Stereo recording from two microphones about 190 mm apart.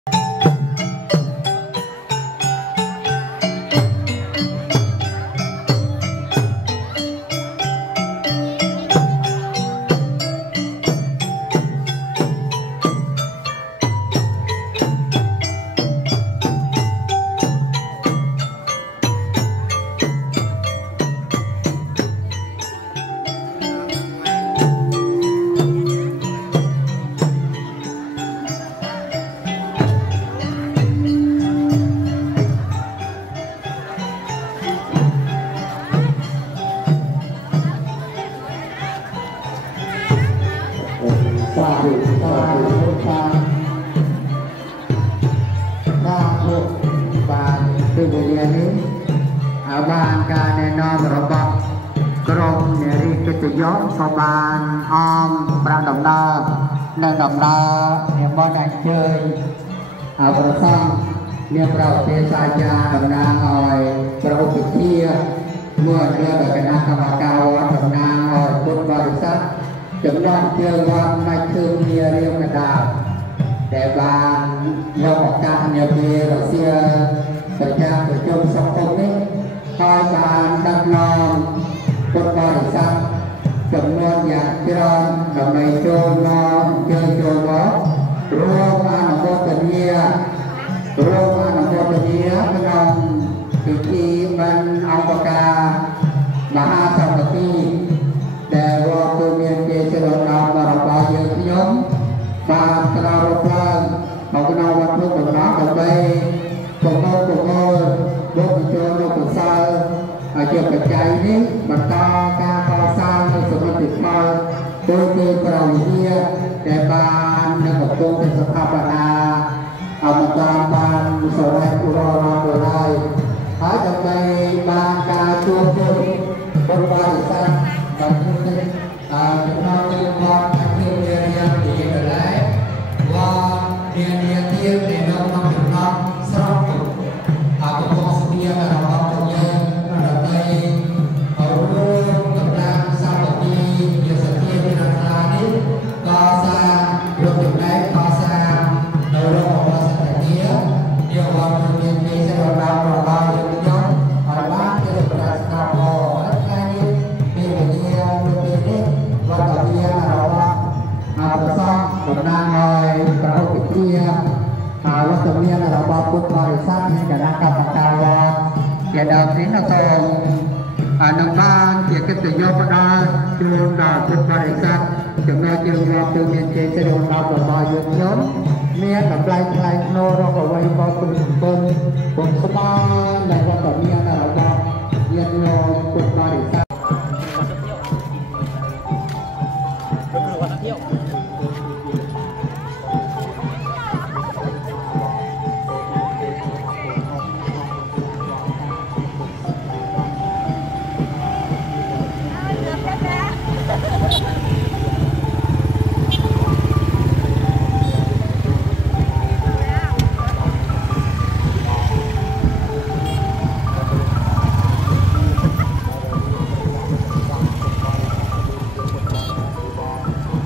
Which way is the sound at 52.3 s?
Centre (ahead or behind).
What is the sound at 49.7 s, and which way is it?
Music, 10° left (ahead or behind).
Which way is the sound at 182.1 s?
30° left (ahead or behind).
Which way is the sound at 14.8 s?
30° left (ahead or behind).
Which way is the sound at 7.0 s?
15° left (ahead or behind).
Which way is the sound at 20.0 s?
45° left (ahead or behind).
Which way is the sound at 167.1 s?
45° right (ahead or behind).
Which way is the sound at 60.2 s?
50° right (ahead or behind).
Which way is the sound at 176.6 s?
40° right (ahead or behind).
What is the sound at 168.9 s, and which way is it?
A man's voice, 55° right (ahead or behind).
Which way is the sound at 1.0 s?
10° left (ahead or behind).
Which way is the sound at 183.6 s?
50° left (ahead or behind).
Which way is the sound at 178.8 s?
5° right (ahead or behind).